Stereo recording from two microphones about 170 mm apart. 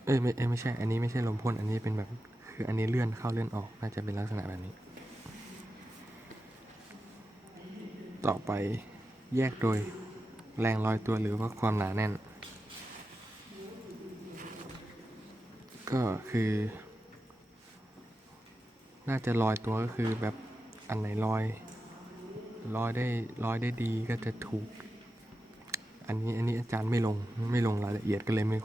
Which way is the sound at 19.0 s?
15° right (ahead or behind).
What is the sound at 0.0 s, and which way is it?
Speech, 15° right (ahead or behind).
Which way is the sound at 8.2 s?
15° right (ahead or behind).